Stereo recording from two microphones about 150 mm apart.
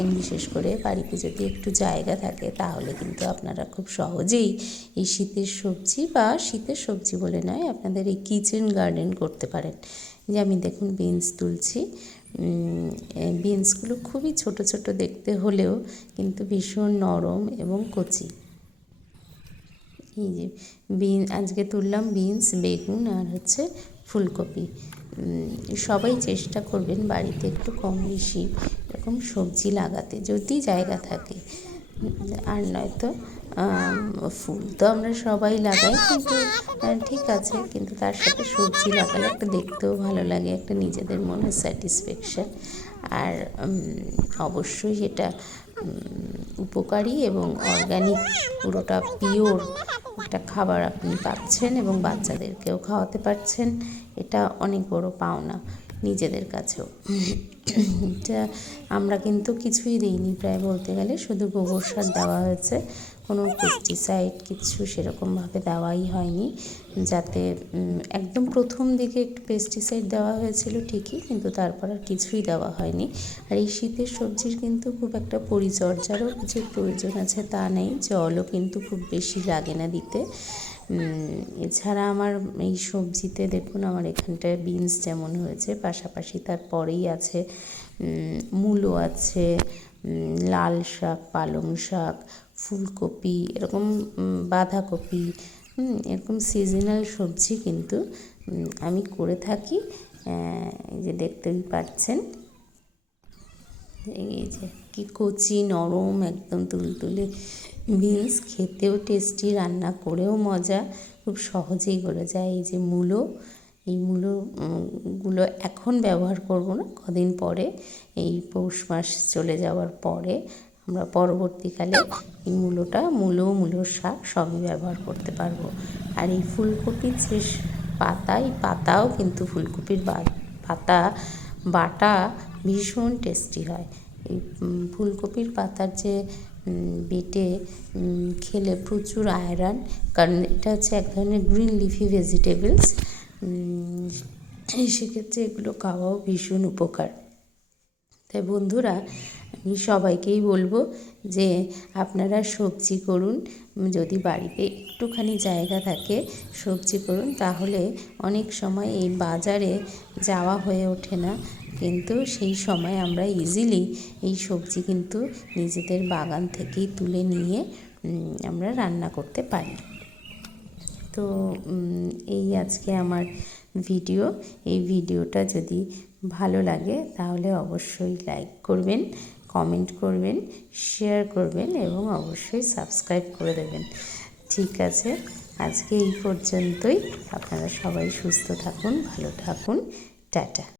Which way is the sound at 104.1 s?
10° left (ahead or behind).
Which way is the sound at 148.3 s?
5° left (ahead or behind).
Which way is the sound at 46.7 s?
5° left (ahead or behind).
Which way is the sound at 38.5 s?
90° left.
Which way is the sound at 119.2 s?
10° left (ahead or behind).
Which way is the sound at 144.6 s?
5° left (ahead or behind).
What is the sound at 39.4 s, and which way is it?
Speech, centre (ahead or behind).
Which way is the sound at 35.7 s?
90° left.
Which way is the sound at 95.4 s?
Centre (ahead or behind).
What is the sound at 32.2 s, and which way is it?
Speech, 5° left (ahead or behind).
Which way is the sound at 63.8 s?
5° left (ahead or behind).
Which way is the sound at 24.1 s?
Centre (ahead or behind).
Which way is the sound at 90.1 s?
5° right (ahead or behind).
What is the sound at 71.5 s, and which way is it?
A woman's voice, 5° left (ahead or behind).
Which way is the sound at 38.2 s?
70° left (ahead or behind).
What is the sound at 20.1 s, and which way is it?
Speech, 5° left (ahead or behind).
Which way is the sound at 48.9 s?
5° left (ahead or behind).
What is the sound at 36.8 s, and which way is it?
Speech, centre (ahead or behind).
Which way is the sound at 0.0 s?
Centre (ahead or behind).